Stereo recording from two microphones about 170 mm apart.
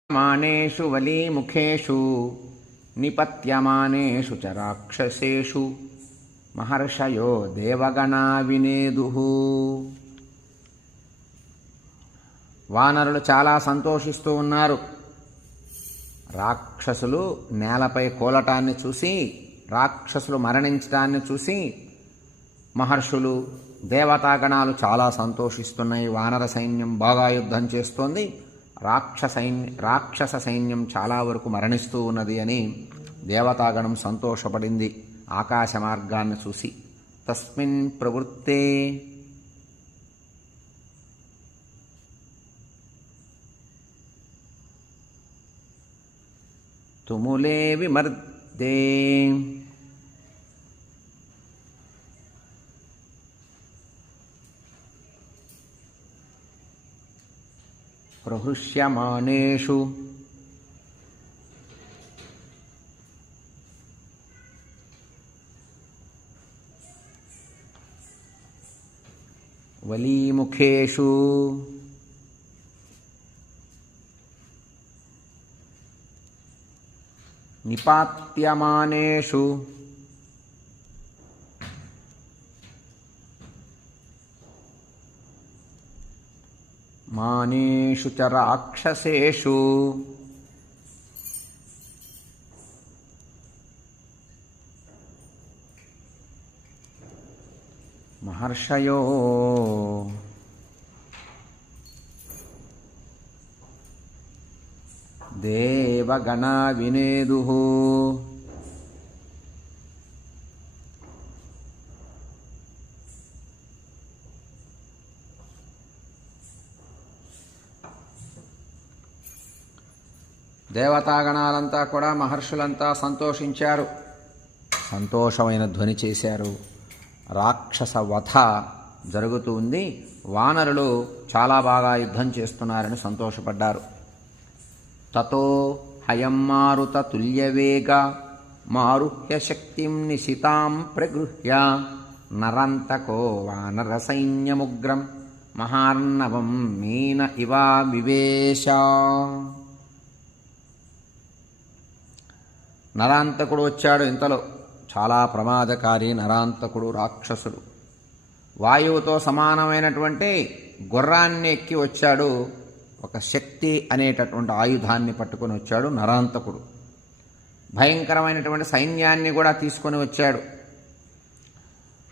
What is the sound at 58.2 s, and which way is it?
Mantra, 15° left (ahead or behind).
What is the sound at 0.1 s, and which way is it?
A man's voice, 15° left (ahead or behind).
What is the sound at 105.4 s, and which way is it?
Speech, 15° left (ahead or behind).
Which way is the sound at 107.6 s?
10° left (ahead or behind).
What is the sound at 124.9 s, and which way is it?
Speech, 15° left (ahead or behind).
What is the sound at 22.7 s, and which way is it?
A man's voice, 15° left (ahead or behind).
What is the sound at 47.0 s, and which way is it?
Mantra, 10° left (ahead or behind).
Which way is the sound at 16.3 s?
15° left (ahead or behind).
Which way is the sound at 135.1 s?
10° left (ahead or behind).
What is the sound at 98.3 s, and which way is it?
Speech, 15° left (ahead or behind).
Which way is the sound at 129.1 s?
15° left (ahead or behind).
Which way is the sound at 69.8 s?
10° left (ahead or behind).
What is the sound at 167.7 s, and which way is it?
A man's voice, 20° left (ahead or behind).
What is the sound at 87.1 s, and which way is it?
Speech, 15° left (ahead or behind).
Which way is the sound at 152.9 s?
20° left (ahead or behind).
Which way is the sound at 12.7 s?
20° left (ahead or behind).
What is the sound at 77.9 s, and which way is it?
Mantra, 10° left (ahead or behind).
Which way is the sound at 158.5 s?
20° left (ahead or behind).